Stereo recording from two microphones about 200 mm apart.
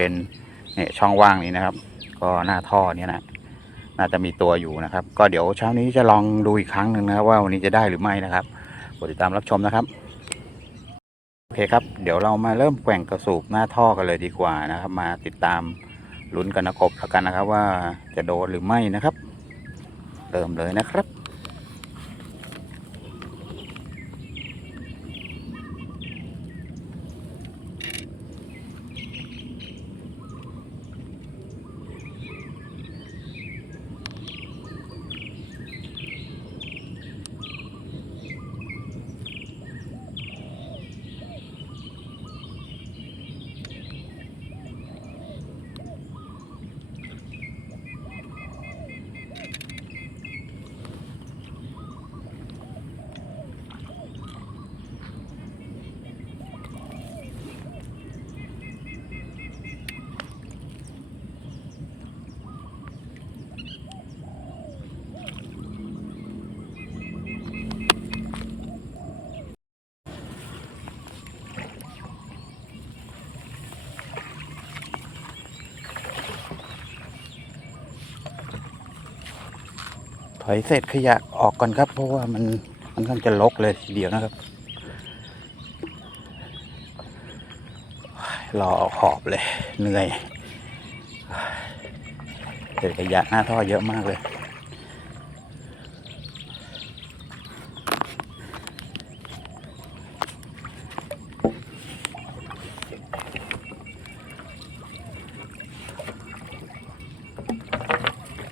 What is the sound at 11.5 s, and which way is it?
Speech, 5° right (ahead or behind).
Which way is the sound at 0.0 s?
Centre (ahead or behind).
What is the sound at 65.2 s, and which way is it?
Boat, 20° left (ahead or behind).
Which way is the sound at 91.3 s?
5° left (ahead or behind).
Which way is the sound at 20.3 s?
5° right (ahead or behind).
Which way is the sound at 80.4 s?
5° left (ahead or behind).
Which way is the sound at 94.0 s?
50° left (ahead or behind).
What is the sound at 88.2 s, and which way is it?
Speech, 5° left (ahead or behind).